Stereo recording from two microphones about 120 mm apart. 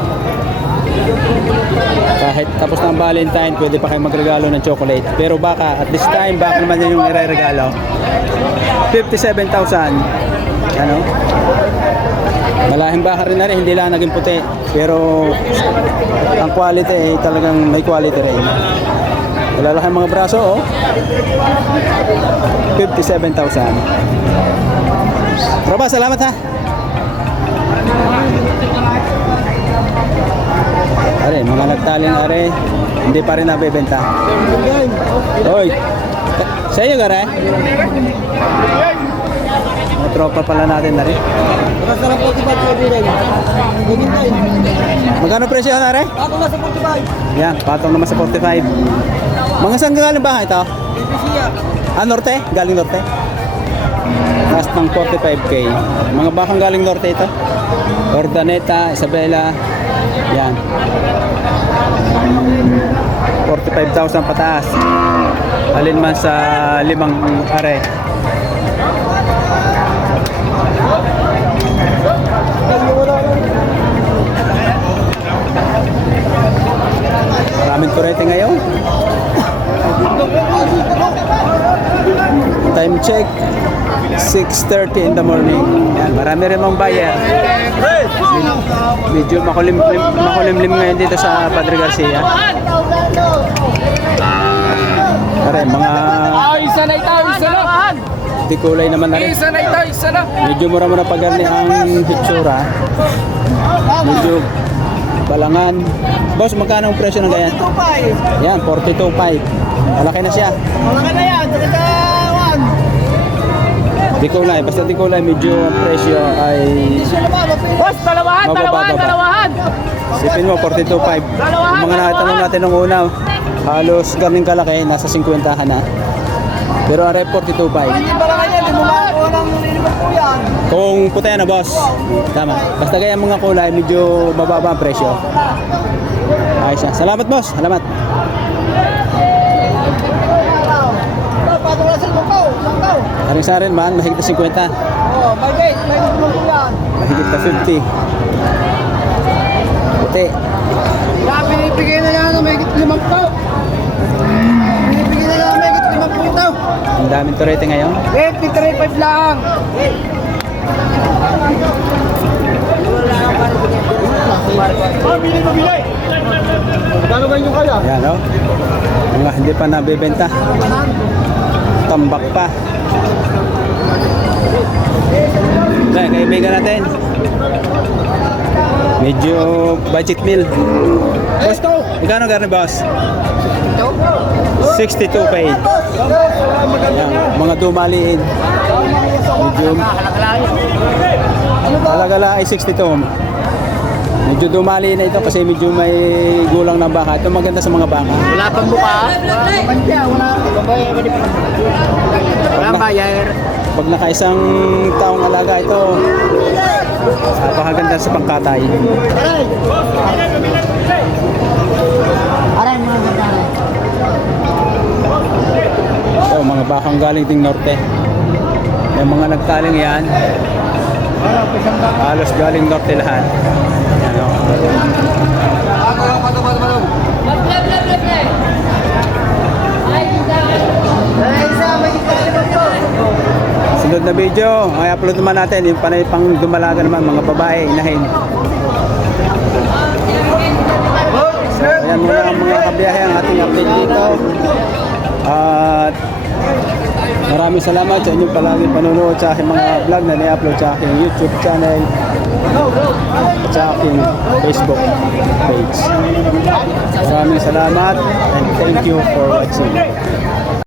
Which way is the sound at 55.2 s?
35° right (ahead or behind).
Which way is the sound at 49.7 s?
35° right (ahead or behind).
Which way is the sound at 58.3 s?
55° right (ahead or behind).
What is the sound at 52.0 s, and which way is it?
Speech, 35° right (ahead or behind).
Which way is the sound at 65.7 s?
10° right (ahead or behind).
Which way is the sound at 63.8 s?
25° right (ahead or behind).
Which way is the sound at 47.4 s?
25° right (ahead or behind).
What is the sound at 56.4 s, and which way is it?
Speech, 50° right (ahead or behind).